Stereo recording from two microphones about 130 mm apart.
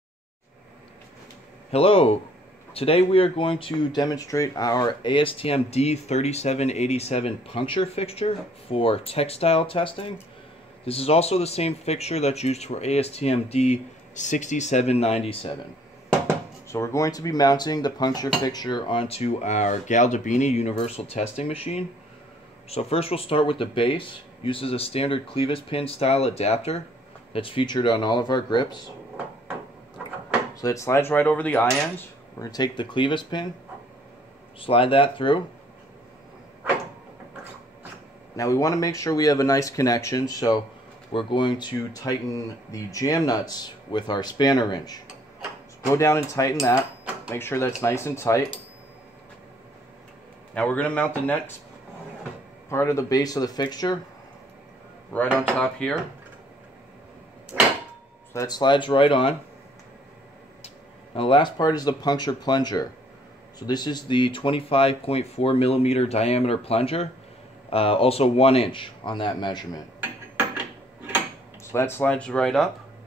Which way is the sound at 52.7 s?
20° left (ahead or behind).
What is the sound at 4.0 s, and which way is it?
Speech, 30° left (ahead or behind).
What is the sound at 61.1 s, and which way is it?
Speech, 40° left (ahead or behind).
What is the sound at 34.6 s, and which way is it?
Speech, 45° left (ahead or behind).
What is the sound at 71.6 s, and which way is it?
Speech, 20° left (ahead or behind).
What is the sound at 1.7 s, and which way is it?
Speech, 45° left (ahead or behind).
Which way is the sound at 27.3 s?
45° left (ahead or behind).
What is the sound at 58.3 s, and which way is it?
Speech, 30° left (ahead or behind).